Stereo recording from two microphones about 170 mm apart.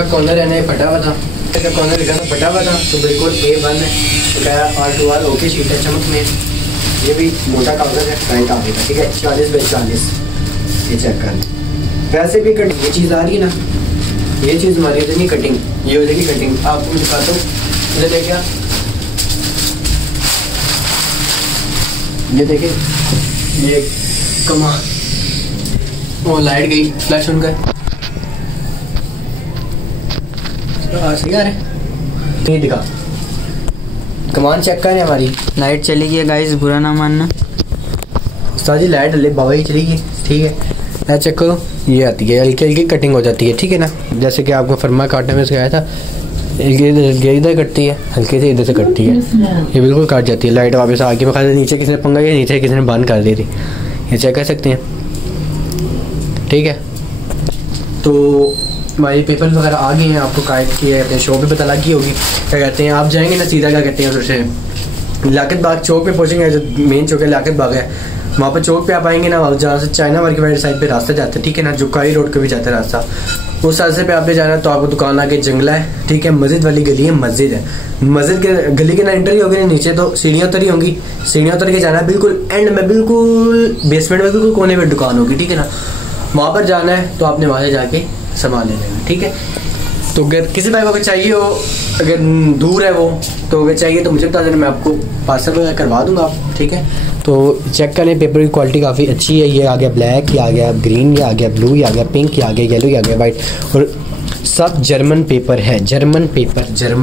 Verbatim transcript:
Corner है ना फटा हुआ था, कॉर्नर लिखा था फटा हुआ था तो बिल्कुल ए वन है, बकाया are to are okay sheet है चमक में। ये भी मोटा कागज़ है राइट आगे का, ठीक है, चालीस बाई चालीस, ये चेक कर। वैसे भी कट ये चीज़ आ रही है ना, ये चीज़ हमारी हो जाएगी कटिंग, ये हो जाएगी कटिंग। आपको दिखाता हूँ, इधर देखिए, ये देखिए, ये कमाल, वो लाइट गई फ्लैश उनका सही आ रहा है, ये दिखा कमान चेक करें। हमारी लाइट चली गई है गाइस, बुरा ना मानना। उस्ताद जी लाइट डले बाबा ही चली गई, ठीक है ना, चेक करो, ये आती है हल्की हल्की कटिंग हो जाती है, ठीक है ना, जैसे कि आपको फरमा काटने में सिखाया था, हल्की इधर कटती है, हल्के से इधर से कटती है, ये बिल्कुल काट जाती है। लाइट वापस आगे में खाते नीचे किसने पंगा किया, नीचे किसी ने बंद कर दी थी, ये चेक कर सकते हैं, ठीक है। तो हमारे पेपर वगैरह आ गए हैं, आपको कायद की अपने शो पे पता लगी होगी। क्या कहते हैं, आप जाएंगे ना सीधा, क्या कहते हैं उसे लियाकत बाग चौक पे पहुँचेंगे, जो मेन चौक है लियाकत बाग है, वहाँ पर चौक पे आप आएंगे ना, जहाँ से चाइना मार्केट वाली साइड पे रास्ता जाता है, ठीक है ना, जुकारी रोड को भी जाता है रास्ता, उस रास्ते पे आपने जाना है तो आपको दुकान आके जंगला है, ठीक है, मस्जिद वाली गली है, मस्जिद है, मस्जिद के गली के ना एंट्री होगी ना, नीचे तो सीढ़ियाँ उतरी होंगी, सीढ़ियाँ उतर के जाना है, बिल्कुल एंड में, बिल्कुल बेसमेंट में, बिल्कुल कोने पर दुकान होगी, ठीक है ना, वहाँ पर जाना है तो आपने वहाँ से जाके सामान ले लेना, ठीक है। तो अगर किसी भाई को अगर चाहिए हो, अगर दूर है वो, तो अगर चाहिए तो मुझे बता देना, मैं आपको पार्सल वगैरह करवा दूंगा आप, ठीक है। तो चेक करें, पेपर की क्वालिटी काफ़ी अच्छी है। ये आ गया ब्लैक, ये आ गया ग्रीन, ये आ गया ब्लू, ये आ गया पिंक, ये आ गया येलो, ये आ गया वाइट, और सब जर्मन पेपर है, जर्मन पेपर, जर्मन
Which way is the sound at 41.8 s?
15° left (ahead or behind).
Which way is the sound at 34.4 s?
25° left (ahead or behind).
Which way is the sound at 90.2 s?
70° right (ahead or behind).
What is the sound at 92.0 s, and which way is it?
Speech, 15° right (ahead or behind).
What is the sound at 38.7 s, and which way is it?
Speech, 20° right (ahead or behind).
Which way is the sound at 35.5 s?
15° left (ahead or behind).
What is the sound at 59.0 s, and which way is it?
Speech, 20° right (ahead or behind).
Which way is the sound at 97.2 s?
Centre (ahead or behind).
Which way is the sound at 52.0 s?
15° left (ahead or behind).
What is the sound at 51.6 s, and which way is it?
Speech, 25° left (ahead or behind).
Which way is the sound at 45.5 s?
20° right (ahead or behind).